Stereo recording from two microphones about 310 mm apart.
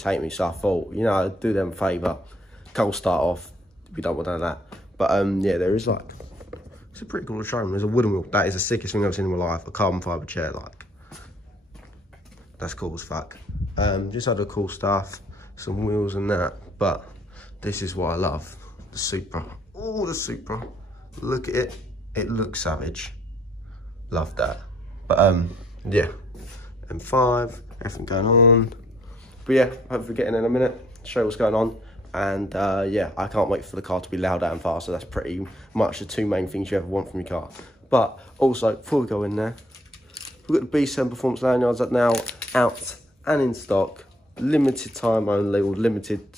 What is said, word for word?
take me. So I thought, you know, I'd do them a favour. Can't start off. We don't want to do that. But um, yeah, there is like, it's a pretty cool showroom. There's a wooden wheel. That is the sickest thing I've ever seen in my life. A carbon fibre chair, like. That's cool as fuck. Um, just other cool stuff. Some wheels and that. But this is what I love. The Supra. Oh, the Supra. Look at it. It looks savage. Love that. But um, yeah. M five. Everything going on. But yeah, hopefully getting in a minute. Show what's going on. And uh, yeah, I can't wait for the car to be louder and faster. That's pretty much the two main things you ever want from your car. But also, before we go in there, we've got the B seven Performance lanyards that are now out and in stock. Limited time only, or limited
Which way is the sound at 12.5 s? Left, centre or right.
Centre.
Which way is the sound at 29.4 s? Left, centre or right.
Centre.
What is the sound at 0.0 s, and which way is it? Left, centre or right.
Speech, centre.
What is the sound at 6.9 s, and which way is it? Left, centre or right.
Speech, centre.